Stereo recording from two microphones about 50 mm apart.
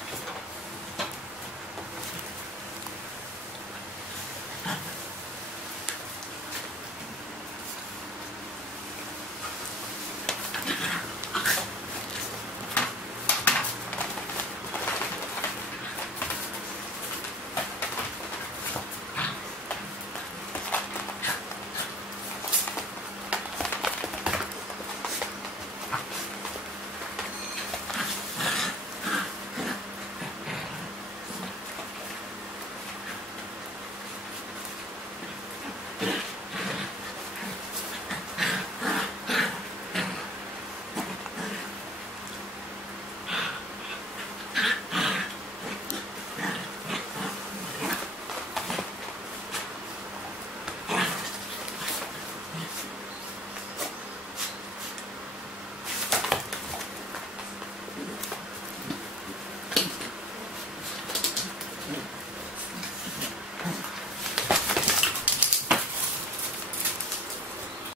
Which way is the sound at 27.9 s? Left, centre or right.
Centre.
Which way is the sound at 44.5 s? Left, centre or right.
Centre.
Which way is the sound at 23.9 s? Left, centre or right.
Centre.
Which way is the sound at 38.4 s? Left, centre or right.
Centre.